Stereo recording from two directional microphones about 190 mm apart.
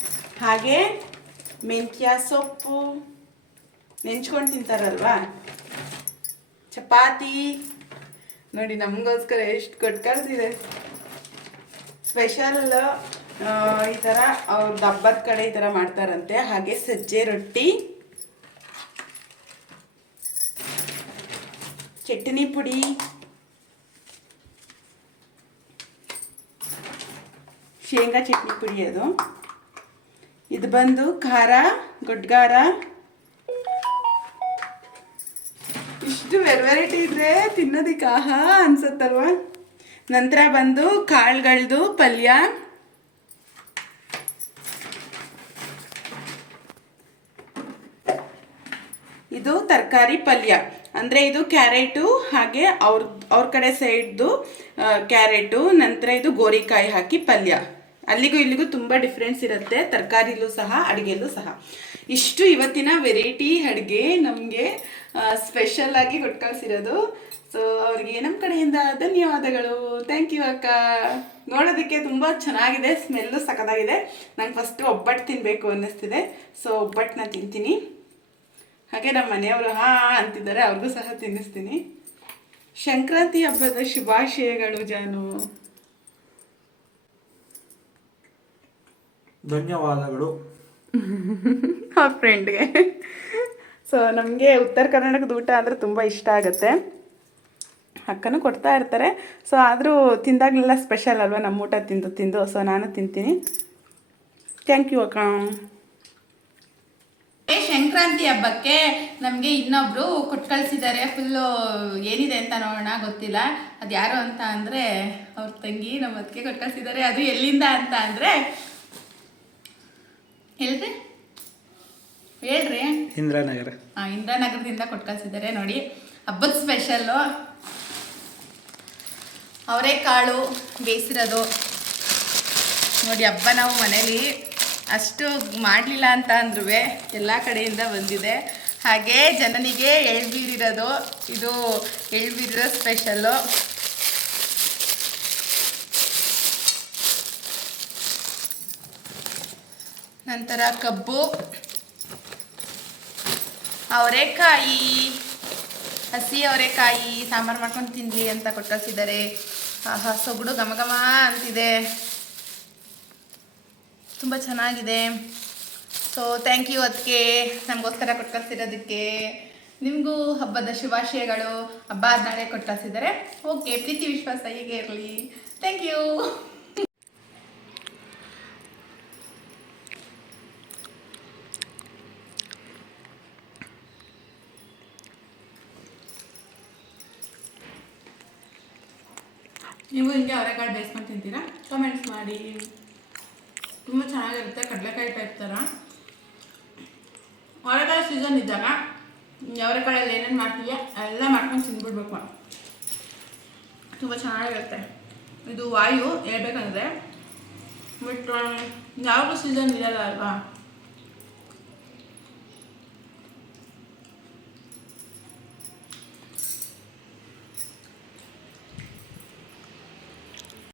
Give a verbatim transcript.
ಹಾಗೆ ಮೆಂತ್ಯ ಸೊಪ್ಪು ನೆಂಚ್ಕೊಂಡು ತಿಂತಾರಲ್ವಾ, ಚಪಾತಿ ನೋಡಿ ನಮಗೋಸ್ಕರ ಎಷ್ಟು ಕೊಟ್ಟು ಕಳಿಸಿದೆ. ಸ್ಪೆಷಲ್ ಈ ಥರ ಅವ್ರ ಹಬ್ಬದ ಕಡೆ ಈ ಥರ ಮಾಡ್ತಾರಂತೆ. ಹಾಗೆ ಸಜ್ಜೆ ರೊಟ್ಟಿ, ಚಟ್ನಿ ಪುಡಿ, ಶೇಂಗಾ ಚಟ್ನಿ ಪುಡಿ, ಅದು ಇದು ಬಂದು ಖಾರ ಗೊಡ್ಗಾರ. ಇಷ್ಟು ವೆರ್ ವೆರೈಟಿ ಇದ್ರೆ ತಿನ್ನೋದಕ್ಕೆ ಆಹಾ ಅನ್ಸುತ್ತಲ್ವ. ನಂತರ ಬಂದು ಕಾಳುಗಳದ್ದು ಪಲ್ಯ, ಇದು ತರಕಾರಿ ಪಲ್ಯ ಅಂದರೆ ಇದು ಕ್ಯಾರೆಟು, ಹಾಗೆ ಅವ್ರ ಅವ್ರ ಕಡೆ ಸೈಡ್ದು ಕ್ಯಾರೆಟು, ನಂತರ ಇದು ಗೋರಿಕಾಯಿ ಹಾಕಿ ಪಲ್ಯ. ಅಲ್ಲಿಗೂ ಇಲ್ಲಿಗೂ ತುಂಬ ಡಿಫ್ರೆನ್ಸ್ ಇರುತ್ತೆ, ತರಕಾರಿಲೂ ಸಹ ಅಡುಗೆಲೂ ಸಹ. ಇಷ್ಟು ಇವತ್ತಿನ ವೆರೈಟಿ ಅಡುಗೆ ನಮಗೆ ಸ್ಪೆಷಲ್ ಆಗಿ ಕೊಟ್ಟು ಕಳಿಸಿರೋದು. ಸೊ ಅವ್ರಿಗೆ ನಮ್ಮ ಕಡೆಯಿಂದ ಧನ್ಯವಾದಗಳು. ಥ್ಯಾಂಕ್ ಯು ಅಕ್ಕ. ನೋಡೋದಕ್ಕೆ ತುಂಬ ಚೆನ್ನಾಗಿದೆ, ಸ್ಮೆಲ್ಲು ಸಖತ್ತಾಗಿದೆ. ನಂಗೆ ಫಸ್ಟು ಒಬ್ಬಟ್ಟು ತಿನ್ನಬೇಕು ಅನ್ನಿಸ್ತಿದೆ, ಸೊ ಒಬ್ಬಟ್ಟನ್ನ ತಿಂತೀನಿ. ಹಾಗೆ ನಮ್ಮ ಮನೆಯವರು ಹಾ ಅಂತಿದ್ದಾರೆ, ಅವ್ರಿಗೂ ಸಹ ತಿನ್ನಿಸ್ತೀನಿ. ಸಂಕ್ರಾಂತಿ ಹಬ್ಬದ ಶುಭಾಶಯಗಳು ಜಾನು. ಧನ್ಯವಾದಗಳು ಆ ಫ್ರೆಂಡ್ಗೆ. ಸೊ ನಮಗೆ ಉತ್ತರ ಕರ್ನಾಟಕದ ಊಟ ಅಂದರೆ ತುಂಬ ಇಷ್ಟ ಆಗುತ್ತೆ, ಅಕ್ಕನೂ ಕೊಡ್ತಾ ಇರ್ತಾರೆ. ಸೊ ಆದರೂ ತಿಂದಾಗಲೆಲ್ಲ ಸ್ಪೆಷಲ್ ಅಲ್ವಾ ನಮ್ಮ ಊಟ ತಿಂದು ತಿಂದು ಸೊ ನಾನು ತಿಂತೀನಿ. ಥ್ಯಾಂಕ್ ಯು ಅಕ್ಕ. ಸಂಕ್ರಾಂತಿ ಹಬ್ಬಕ್ಕೆ ನಮಗೆ ಇನ್ನೊಬ್ರು ಕೊಟ್ಟು ಕಳಿಸಿದ್ದಾರೆ. ಫುಲ್ಲು ಏನಿದೆ ಅಂತ ನೋಡೋಣ, ಗೊತ್ತಿಲ್ಲ ಅದು ಯಾರು ಅಂತ ಅಂದರೆ ಅವ್ರ ತಂಗಿ ನಮ್ಮ ಅದಕ್ಕೆ ಕೊಟ್ಟು ಕಳಿಸಿದ್ದಾರೆ. ಅದು ಎಲ್ಲಿಂದ ಅಂತ ಅಂದರೆ ಹೇಳ್ರಿ ಹೇಳ್ರಿ ಇಂದ್ರಾನಗರ. ಹಾಂ, ಇಂದ್ರಾನಗರದಿಂದ ಕೊಟ್ಟು ಕಳಿಸಿದ್ದಾರೆ. ನೋಡಿ ಹಬ್ಬದ ಸ್ಪೆಷಲ್ಲು ಅವರೆಕಾಳು ಬೇಯಿಸಿರೋದು. ನೋಡಿ ಹಬ್ಬ ನಾವು ಮನೇಲಿ ಅಷ್ಟು ಮಾಡಲಿಲ್ಲ ಅಂತ ಅಂದ್ರೂ ಎಲ್ಲ ಕಡೆಯಿಂದ ಬಂದಿದೆ. ಹಾಗೆ ಜನನಿಗೆ ಎಳ್ಬೀರಿರೋದು, ಇದು ಎಳ್ಬೀರಿರೋ ಸ್ಪೆಷಲ್ಲು. ನಂತರ ಕಬ್ಬು, ಅವರೆಕಾಯಿ, ಹಸಿ ಅವರೆಕಾಯಿ ಸಾಂಬಾರು ಮಾಡ್ಕೊಂಡು ತಿನ್ನಲಿ ಅಂತ ಕೊಟ್ಟು ಕಳಿಸಿದ್ದಾರೆ. ಆಹಾ, ಸೊಗಡು ಘಮ ಘಮ ಅಂತಿದೆ, ತುಂಬ ಚೆನ್ನಾಗಿದೆ. ಸೊ ಥ್ಯಾಂಕ್ ಯು ಅದಕ್ಕೆ ನಮಗೋಸ್ಕರ ಕೊಟ್ಟು ಕಳಿಸಿರೋದಕ್ಕೆ. ನಿಮಗೂ ಹಬ್ಬದ ಶುಭಾಶಯಗಳು. ಹಬ್ಬ ಆದ ನಾಳೆ ಕೊಟ್ಟು ಕಳಿಸಿದ್ದಾರೆ. ಓಕೆ, ಪ್ರೀತಿ ವಿಶ್ವಾಸ ಹೀಗೆ ಇರಲಿ. Thank you. ನೀವು ಹಿಂಗೆ ಅವರೆಕಾಳು ಬೇಯಿಸ್ಕೊಂಡು ತಿಂತೀರಾ? ಕಮೆಂಟ್ಸ್ ಮಾಡಿ. ತುಂಬ ಚೆನ್ನಾಗಿರುತ್ತೆ, ಕಡಲೆಕಾಯಿ ಟೈಪ್ ಥರ. ಅವರೆಕಾಳು ಸೀಸನ್ ಇದ್ದಾಗ ಅವರೆಕಾಳಲ್ಲಿ ಏನೇನು ಮಾಡ್ತೀವಿ ಎಲ್ಲ ಮಾಡ್ಕೊಂಡು ತಿಂದ್ಬಿಡ್ಬೇಕು, ತುಂಬ ಚೆನ್ನಾಗಿರುತ್ತೆ. ಇದು ವಾಯು ಹೇಳ್ಬೇಕಂದ್ರೆ, ಬಟ್ ಯಾವಾಗಲೂ ಸೀಸನ್ ಇರಲ್ಲ ಅಲ್ವಾ.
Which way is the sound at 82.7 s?
60° left (ahead or behind).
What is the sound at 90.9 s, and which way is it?
A woman's voice, 5° right (ahead or behind).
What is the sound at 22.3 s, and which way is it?
Speech, 70° left (ahead or behind).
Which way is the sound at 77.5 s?
55° left (ahead or behind).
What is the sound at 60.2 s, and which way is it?
A woman's voice, 55° left (ahead or behind).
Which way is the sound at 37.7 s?
70° left (ahead or behind).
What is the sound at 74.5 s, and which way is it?
A woman's voice, 55° left (ahead or behind).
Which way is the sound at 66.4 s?
50° left (ahead or behind).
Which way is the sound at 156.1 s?
5° left (ahead or behind).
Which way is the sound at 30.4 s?
75° left (ahead or behind).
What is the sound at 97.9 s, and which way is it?
Speech, 10° right (ahead or behind).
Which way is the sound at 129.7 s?
Centre (ahead or behind).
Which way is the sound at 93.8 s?
25° left (ahead or behind).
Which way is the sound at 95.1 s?
Centre (ahead or behind).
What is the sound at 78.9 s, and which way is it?
A woman's voice, 55° left (ahead or behind).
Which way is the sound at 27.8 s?
75° left (ahead or behind).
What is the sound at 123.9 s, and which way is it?
A woman's voice, centre (ahead or behind).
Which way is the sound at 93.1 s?
10° left (ahead or behind).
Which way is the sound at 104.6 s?
15° right (ahead or behind).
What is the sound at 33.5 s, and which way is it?
Music, 35° right (ahead or behind).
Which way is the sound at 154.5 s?
5° left (ahead or behind).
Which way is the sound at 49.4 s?
60° left (ahead or behind).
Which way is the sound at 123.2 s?
15° left (ahead or behind).